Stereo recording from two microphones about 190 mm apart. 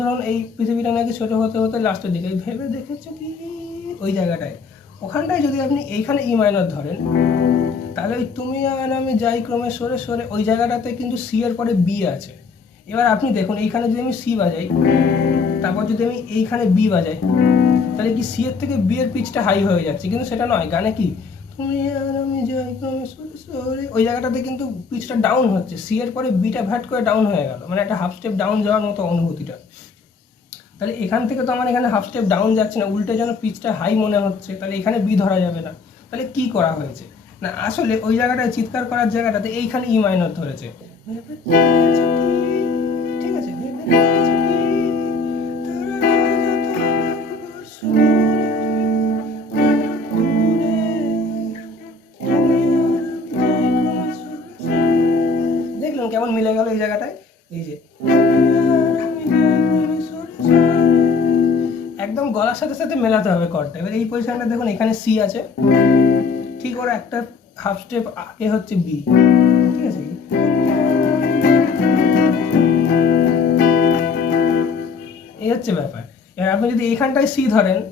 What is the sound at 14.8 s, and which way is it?
Music, 50° left (ahead or behind).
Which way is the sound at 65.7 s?
55° left (ahead or behind).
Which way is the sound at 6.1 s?
10° left (ahead or behind).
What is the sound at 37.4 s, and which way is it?
Speech, 10° left (ahead or behind).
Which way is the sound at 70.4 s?
55° left (ahead or behind).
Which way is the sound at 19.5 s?
10° left (ahead or behind).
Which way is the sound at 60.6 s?
55° left (ahead or behind).